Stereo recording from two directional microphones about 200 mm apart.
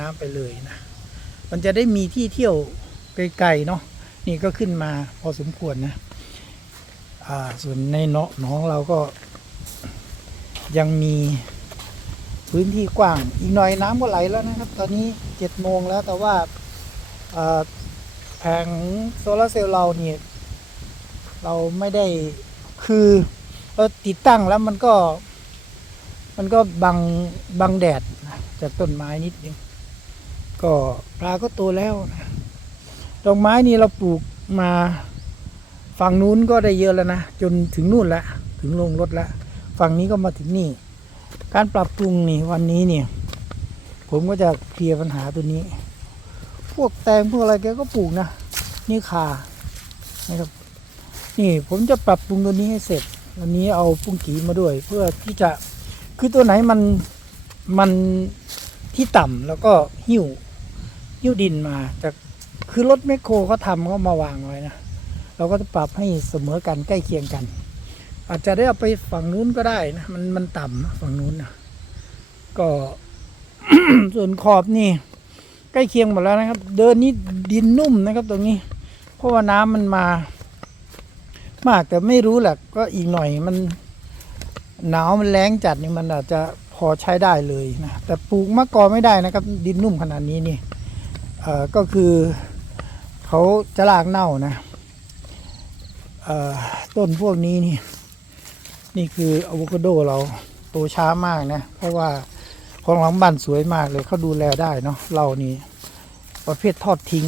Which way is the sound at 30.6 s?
10° right (ahead or behind).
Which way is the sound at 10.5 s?
10° right (ahead or behind).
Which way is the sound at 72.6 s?
5° right (ahead or behind).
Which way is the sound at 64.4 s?
10° right (ahead or behind).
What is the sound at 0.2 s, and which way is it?
Speech, 5° right (ahead or behind).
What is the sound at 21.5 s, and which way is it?
Speech, 15° right (ahead or behind).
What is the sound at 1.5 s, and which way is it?
Speech, centre (ahead or behind).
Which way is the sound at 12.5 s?
15° right (ahead or behind).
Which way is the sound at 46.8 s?
20° right (ahead or behind).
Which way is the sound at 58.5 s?
20° right (ahead or behind).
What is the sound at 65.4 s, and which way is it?
Speech, 10° right (ahead or behind).